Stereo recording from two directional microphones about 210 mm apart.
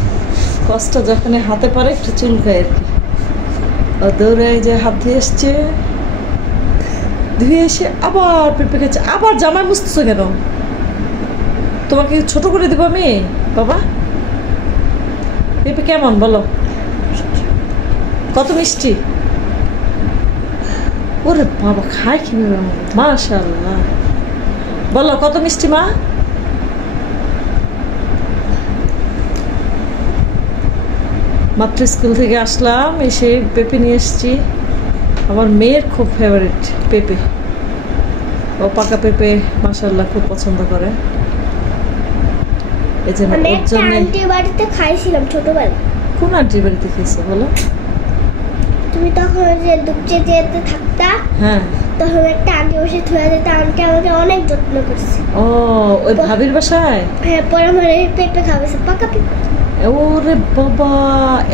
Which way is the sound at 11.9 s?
15° right (ahead or behind).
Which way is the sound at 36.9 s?
15° right (ahead or behind).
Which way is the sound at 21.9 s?
15° right (ahead or behind).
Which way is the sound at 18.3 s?
15° right (ahead or behind).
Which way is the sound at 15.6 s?
15° right (ahead or behind).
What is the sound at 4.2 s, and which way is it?
A woman's voice, 15° right (ahead or behind).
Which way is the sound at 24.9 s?
15° right (ahead or behind).